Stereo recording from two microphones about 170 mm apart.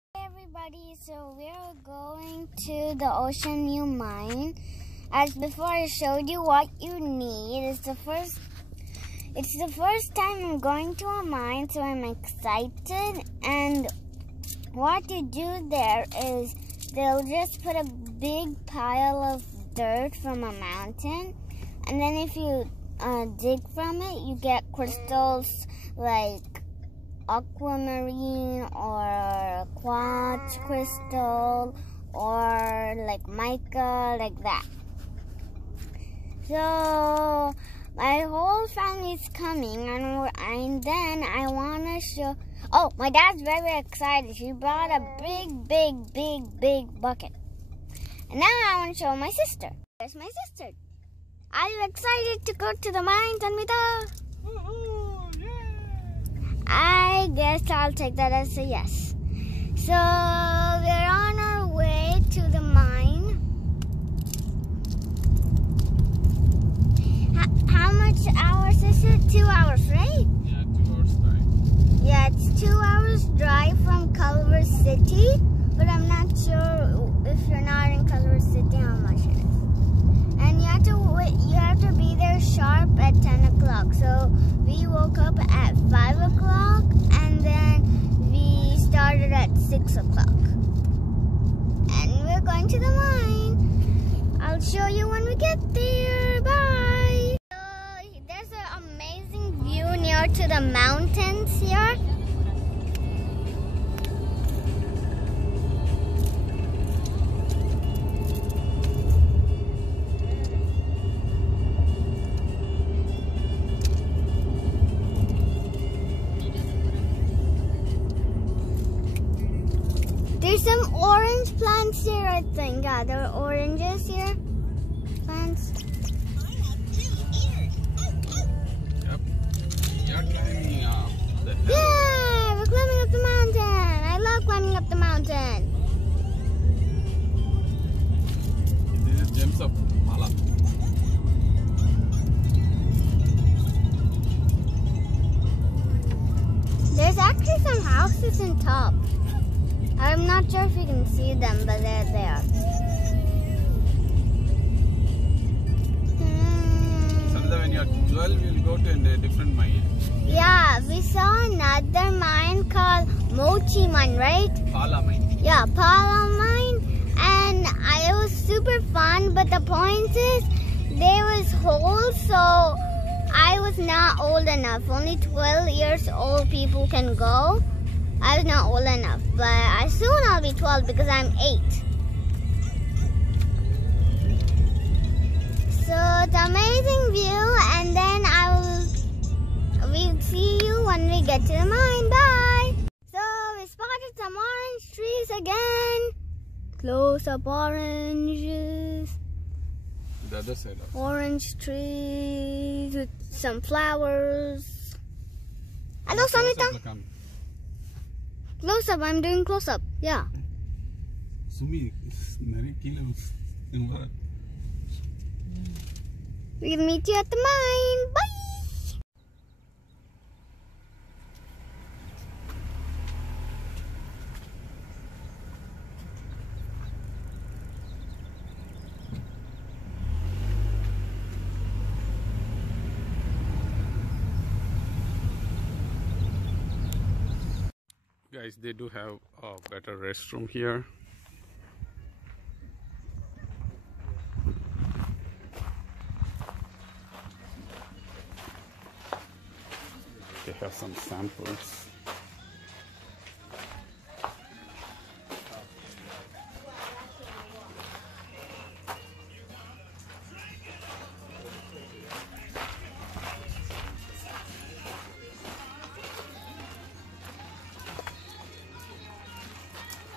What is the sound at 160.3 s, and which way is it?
A child's voice, 10° left (ahead or behind).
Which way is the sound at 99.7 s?
5° left (ahead or behind).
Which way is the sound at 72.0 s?
Centre (ahead or behind).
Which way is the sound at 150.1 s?
25° left (ahead or behind).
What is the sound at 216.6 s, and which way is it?
Child singing, centre (ahead or behind).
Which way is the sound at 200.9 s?
5° left (ahead or behind).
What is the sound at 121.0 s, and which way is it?
Child singing, 15° left (ahead or behind).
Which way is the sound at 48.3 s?
Centre (ahead or behind).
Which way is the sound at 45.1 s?
10° left (ahead or behind).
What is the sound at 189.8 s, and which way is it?
Music, 10° left (ahead or behind).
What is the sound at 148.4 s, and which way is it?
Speech, 5° left (ahead or behind).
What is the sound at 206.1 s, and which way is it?
A woman's voice, 10° left (ahead or behind).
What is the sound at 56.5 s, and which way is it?
Child singing, 10° left (ahead or behind).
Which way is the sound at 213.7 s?
70° left (ahead or behind).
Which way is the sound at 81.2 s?
5° left (ahead or behind).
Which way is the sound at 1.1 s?
Centre (ahead or behind).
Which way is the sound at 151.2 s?
5° left (ahead or behind).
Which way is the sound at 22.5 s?
5° left (ahead or behind).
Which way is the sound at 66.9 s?
Centre (ahead or behind).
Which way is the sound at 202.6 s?
5° left (ahead or behind).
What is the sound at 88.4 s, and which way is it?
Vehicle, centre (ahead or behind).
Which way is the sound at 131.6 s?
5° left (ahead or behind).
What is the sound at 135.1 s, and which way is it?
Vehicle, 5° left (ahead or behind).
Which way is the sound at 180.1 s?
5° left (ahead or behind).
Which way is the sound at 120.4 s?
25° left (ahead or behind).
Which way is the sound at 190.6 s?
5° left (ahead or behind).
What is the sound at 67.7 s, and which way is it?
Vehicle, 10° left (ahead or behind).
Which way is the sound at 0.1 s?
5° left (ahead or behind).